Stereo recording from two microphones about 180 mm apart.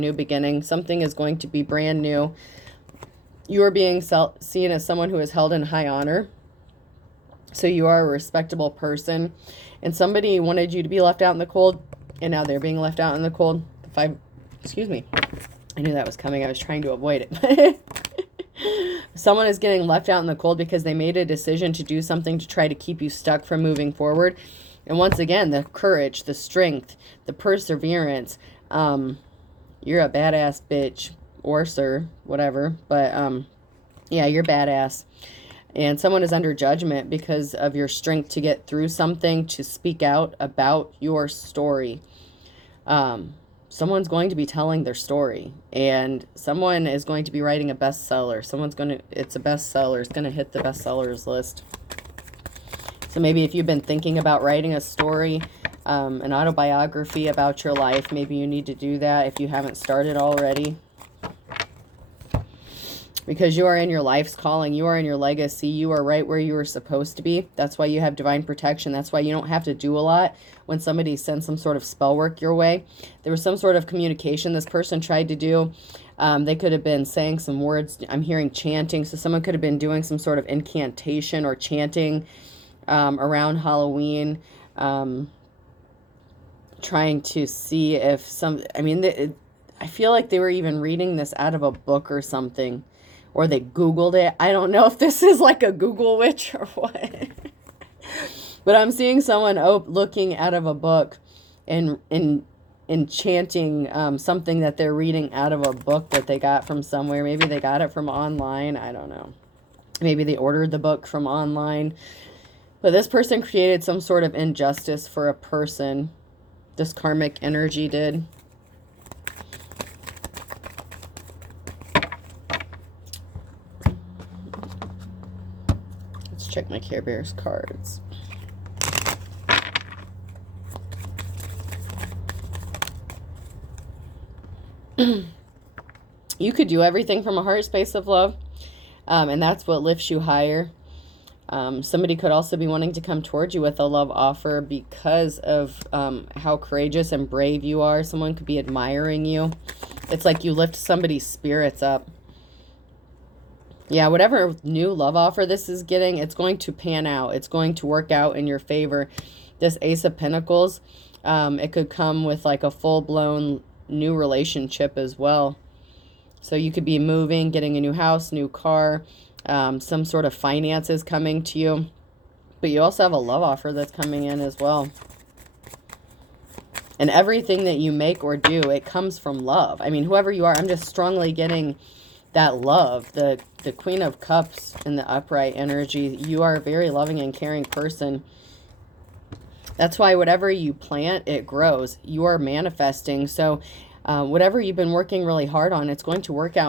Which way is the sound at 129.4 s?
45° right (ahead or behind).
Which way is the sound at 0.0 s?
40° right (ahead or behind).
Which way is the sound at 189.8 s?
40° right (ahead or behind).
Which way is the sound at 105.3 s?
35° right (ahead or behind).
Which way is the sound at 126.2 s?
40° right (ahead or behind).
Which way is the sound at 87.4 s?
30° right (ahead or behind).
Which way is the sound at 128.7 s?
15° right (ahead or behind).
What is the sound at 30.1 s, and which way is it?
Speech, 35° right (ahead or behind).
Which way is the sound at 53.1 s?
35° right (ahead or behind).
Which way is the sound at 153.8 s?
40° right (ahead or behind).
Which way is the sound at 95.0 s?
35° right (ahead or behind).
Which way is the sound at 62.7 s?
40° right (ahead or behind).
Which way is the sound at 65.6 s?
35° right (ahead or behind).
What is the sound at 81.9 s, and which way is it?
Speech, 35° right (ahead or behind).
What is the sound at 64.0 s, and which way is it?
Speech, 40° right (ahead or behind).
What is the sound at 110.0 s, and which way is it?
Speech, 40° right (ahead or behind).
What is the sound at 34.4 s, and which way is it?
Speech, 35° right (ahead or behind).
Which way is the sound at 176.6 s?
35° right (ahead or behind).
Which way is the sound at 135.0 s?
40° right (ahead or behind).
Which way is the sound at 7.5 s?
40° right (ahead or behind).